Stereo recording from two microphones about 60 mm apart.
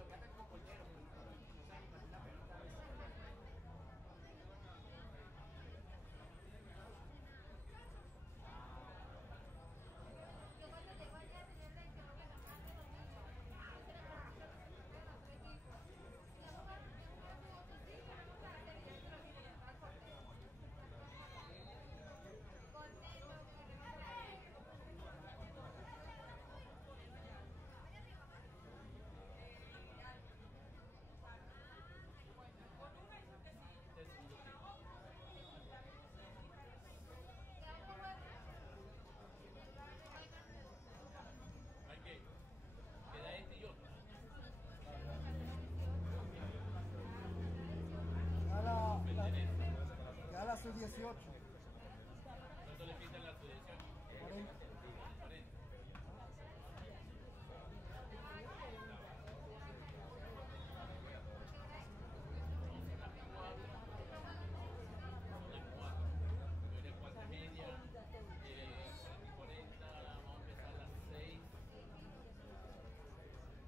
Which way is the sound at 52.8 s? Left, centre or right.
Right.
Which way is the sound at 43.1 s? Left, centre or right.
Right.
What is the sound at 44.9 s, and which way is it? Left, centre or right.
Music, left.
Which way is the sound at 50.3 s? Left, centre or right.
Left.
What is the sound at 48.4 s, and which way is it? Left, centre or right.
Vehicle, left.